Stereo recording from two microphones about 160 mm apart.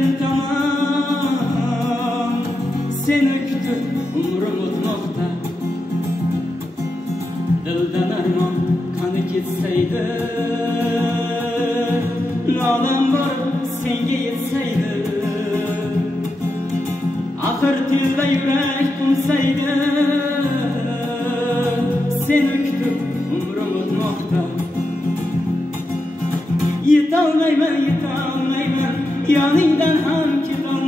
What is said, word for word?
Tamam, seni kutib umrim o'tmoqda. Dildan armon qani ketsaydi, nolam bor senga yetsaydi. Axir tilda yurak qo'nsaydi, seni kutib umrim o'tmoqda. Yetolmayman, yetolmayman, yoningdan ham ketolmayman.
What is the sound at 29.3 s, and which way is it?
Music, 10° left (ahead or behind).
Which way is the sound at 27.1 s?
15° right (ahead or behind).